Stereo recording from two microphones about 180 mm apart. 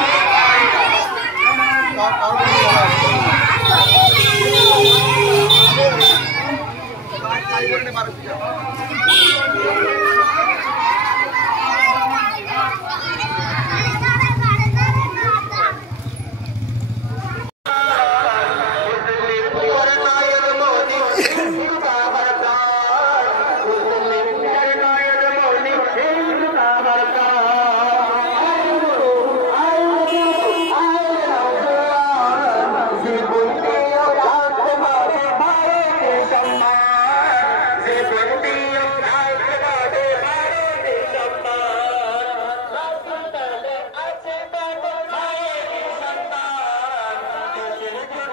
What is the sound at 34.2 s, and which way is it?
Chatter, 25° left (ahead or behind).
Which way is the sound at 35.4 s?
40° left (ahead or behind).